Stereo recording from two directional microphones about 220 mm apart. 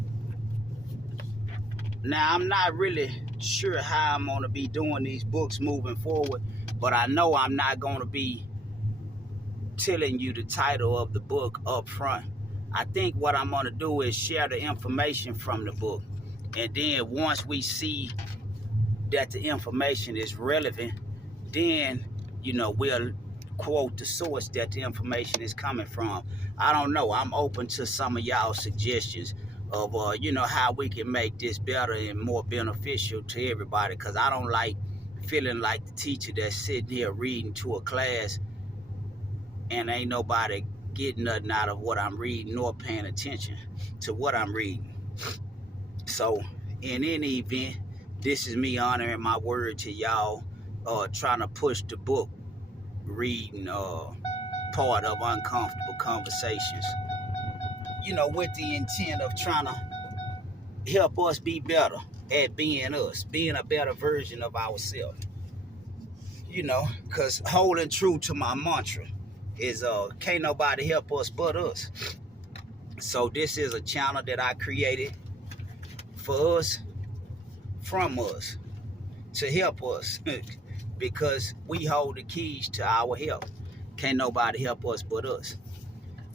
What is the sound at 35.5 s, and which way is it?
A man's voice, 5° right (ahead or behind).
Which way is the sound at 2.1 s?
Centre (ahead or behind).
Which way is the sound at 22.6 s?
15° left (ahead or behind).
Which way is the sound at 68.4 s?
Centre (ahead or behind).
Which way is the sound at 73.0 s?
Centre (ahead or behind).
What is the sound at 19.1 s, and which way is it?
Speech, 10° right (ahead or behind).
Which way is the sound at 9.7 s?
10° right (ahead or behind).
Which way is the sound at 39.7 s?
5° right (ahead or behind).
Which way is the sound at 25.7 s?
5° right (ahead or behind).